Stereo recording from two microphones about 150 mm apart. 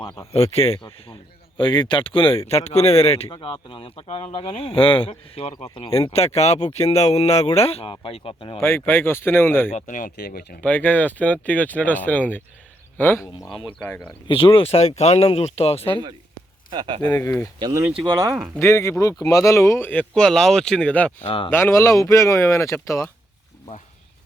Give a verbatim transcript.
Okay తట్టుకునేది తట్టుకునే variety ఎంత కాపు కింద ఉన్నా కూడా పైకి పైకి వస్తూనే ఉంది, అది పైకి వస్తూనే తీగ వచ్చినట్టు వస్తూనే ఉంది. ఇది చూడు ఒకసారి కాండం చూస్తావు ఒకసారి దీనికి కింద నుంచి కూడా. దీనికి ఇప్పుడు మొదలు ఎక్కువ లావు వచ్చింది కదా, దానివల్ల ఉపయోగం ఏమైనా చెప్తావా?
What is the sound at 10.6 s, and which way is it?
Speech, 10° left (ahead or behind).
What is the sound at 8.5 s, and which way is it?
Speech, 15° left (ahead or behind).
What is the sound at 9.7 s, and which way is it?
Speech, 60° left (ahead or behind).